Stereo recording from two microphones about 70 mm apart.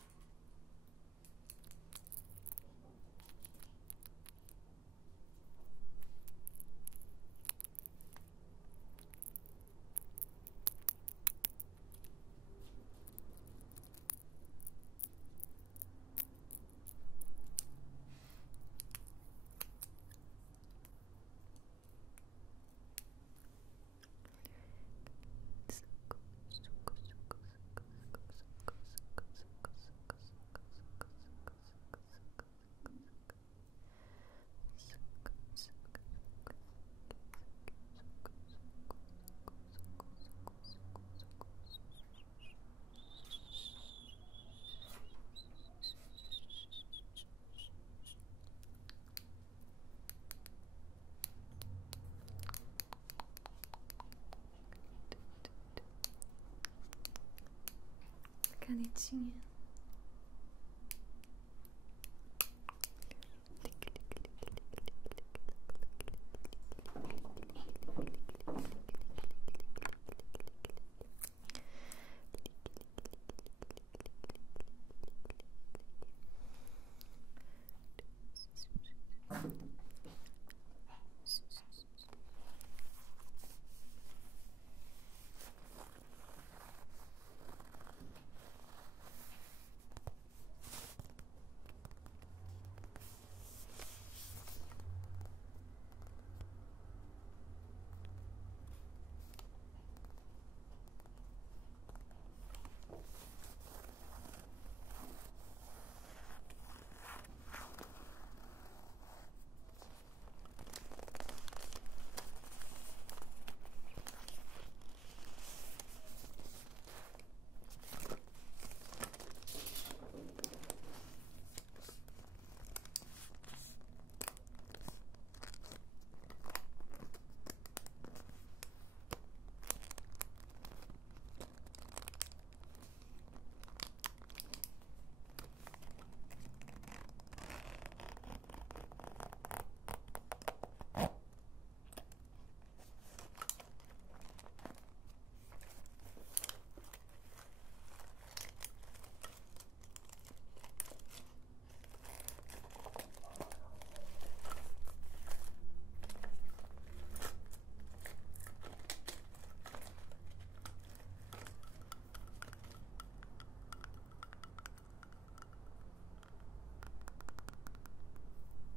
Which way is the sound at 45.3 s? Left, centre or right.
Centre.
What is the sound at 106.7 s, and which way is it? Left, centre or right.
Walk, left.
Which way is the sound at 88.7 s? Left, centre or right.
Right.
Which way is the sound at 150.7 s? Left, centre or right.
Centre.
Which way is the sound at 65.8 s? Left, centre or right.
Left.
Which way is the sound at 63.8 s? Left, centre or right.
Centre.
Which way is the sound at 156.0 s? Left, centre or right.
Right.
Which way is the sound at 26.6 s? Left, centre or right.
Right.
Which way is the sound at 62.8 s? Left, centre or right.
Left.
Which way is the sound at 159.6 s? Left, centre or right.
Right.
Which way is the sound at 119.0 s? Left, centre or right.
Right.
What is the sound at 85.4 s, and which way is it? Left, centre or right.
Walk, right.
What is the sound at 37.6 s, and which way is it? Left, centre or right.
Whispering, left.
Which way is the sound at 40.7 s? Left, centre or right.
Left.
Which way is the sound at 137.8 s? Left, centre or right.
Centre.